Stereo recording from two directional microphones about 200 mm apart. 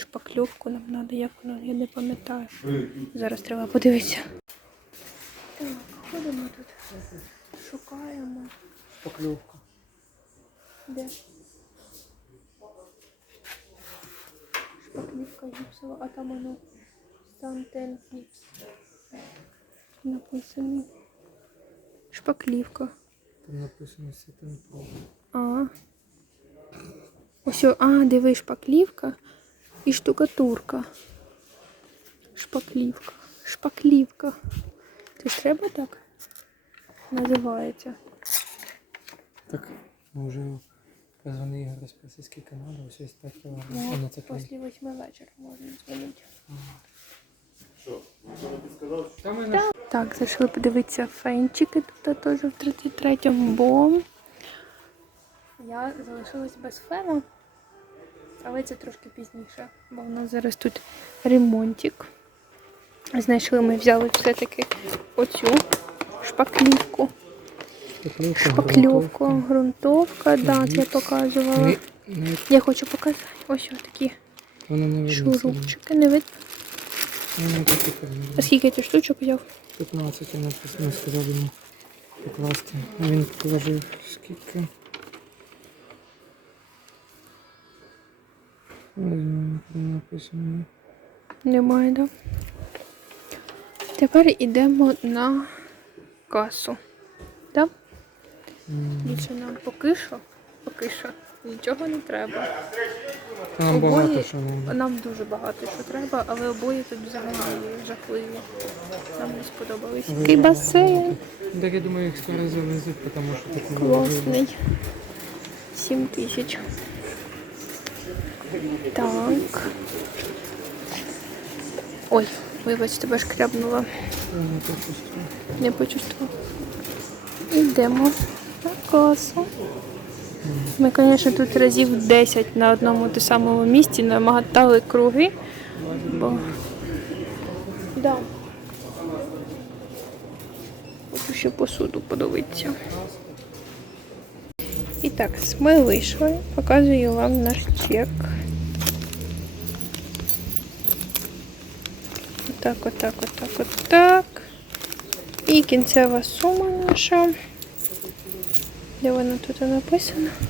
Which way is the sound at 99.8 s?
5° right (ahead or behind).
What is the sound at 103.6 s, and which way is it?
Speech, 55° left (ahead or behind).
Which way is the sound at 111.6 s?
60° right (ahead or behind).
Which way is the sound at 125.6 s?
25° right (ahead or behind).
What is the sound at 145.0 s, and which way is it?
A woman's voice, 5° right (ahead or behind).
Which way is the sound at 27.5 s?
45° right (ahead or behind).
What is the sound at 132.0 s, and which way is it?
Speech, 35° right (ahead or behind).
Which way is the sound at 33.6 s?
35° right (ahead or behind).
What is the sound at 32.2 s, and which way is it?
Speech, 25° right (ahead or behind).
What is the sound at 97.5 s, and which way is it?
A woman's voice, 20° right (ahead or behind).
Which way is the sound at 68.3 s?
15° right (ahead or behind).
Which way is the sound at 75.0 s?
20° right (ahead or behind).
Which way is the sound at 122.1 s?
20° right (ahead or behind).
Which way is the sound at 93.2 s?
40° right (ahead or behind).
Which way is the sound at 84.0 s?
50° right (ahead or behind).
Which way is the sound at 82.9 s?
30° right (ahead or behind).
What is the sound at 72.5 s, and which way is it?
Speech, 15° right (ahead or behind).